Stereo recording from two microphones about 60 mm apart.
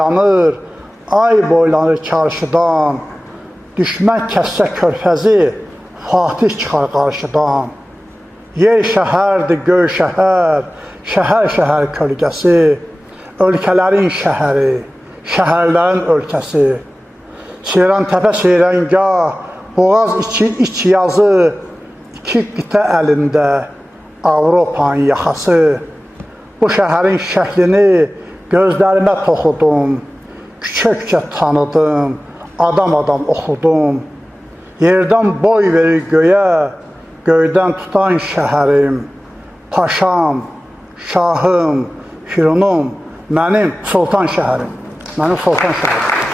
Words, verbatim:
Yanır, ay boylanır çarşıdan, düşmən kəssə körfəzi, Fatih çıxar qarşıdan. Yer şəhərdir, göy şəhər, şəhər-şəhər kölgəsi, ölkələrin şəhəri, şəhərlərin ölkəsi. Seyran-təpə seyrəngah, boğaz içi iç yazı, iki qitə əlində Avropanın yaxası. Bu şəhərin şəklini gözlərimə toxudum, küçə-küçə tanıdım, adam-adam oxudum. Yerdən boy verir göyə, göydən tutan şəhərim, paşam, şahım, firunum, mənim sultan şəhərim, mənim sultan şəhərim.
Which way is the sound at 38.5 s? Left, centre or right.
Centre.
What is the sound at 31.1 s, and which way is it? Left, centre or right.
A man's voice, centre.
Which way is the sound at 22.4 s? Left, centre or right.
Centre.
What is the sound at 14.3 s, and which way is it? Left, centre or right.
A man's voice, right.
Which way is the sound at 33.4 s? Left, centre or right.
Right.